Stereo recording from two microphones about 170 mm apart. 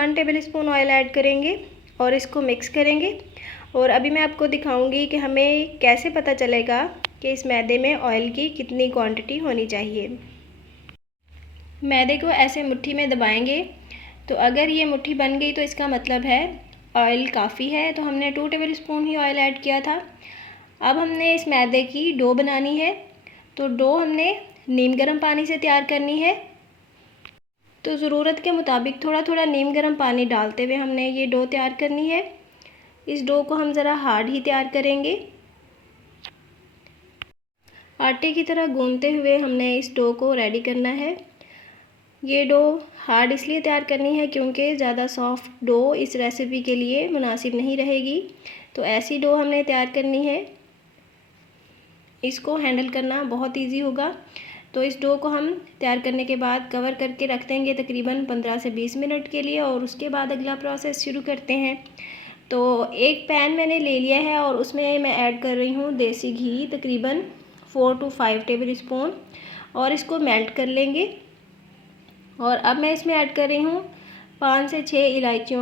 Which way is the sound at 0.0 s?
55° left (ahead or behind).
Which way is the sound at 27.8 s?
45° left (ahead or behind).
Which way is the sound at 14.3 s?
55° left (ahead or behind).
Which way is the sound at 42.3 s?
45° left (ahead or behind).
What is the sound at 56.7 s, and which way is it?
A woman's voice, 45° left (ahead or behind).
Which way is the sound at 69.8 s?
35° left (ahead or behind).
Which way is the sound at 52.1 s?
45° left (ahead or behind).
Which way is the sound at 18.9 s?
50° left (ahead or behind).